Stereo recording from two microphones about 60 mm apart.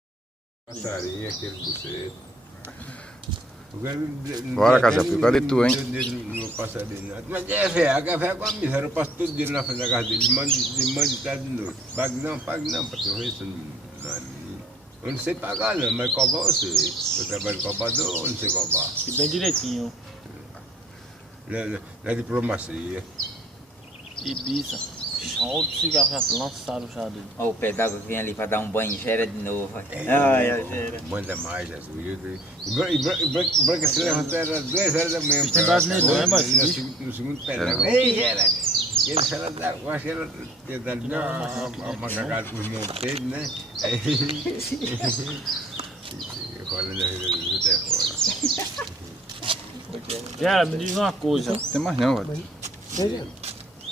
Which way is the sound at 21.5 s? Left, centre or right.
Centre.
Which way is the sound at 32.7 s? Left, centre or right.
Centre.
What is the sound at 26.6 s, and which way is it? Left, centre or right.
Speech, centre.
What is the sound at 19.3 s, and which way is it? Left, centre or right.
Speech, centre.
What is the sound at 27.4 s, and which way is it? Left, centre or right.
A man's voice, left.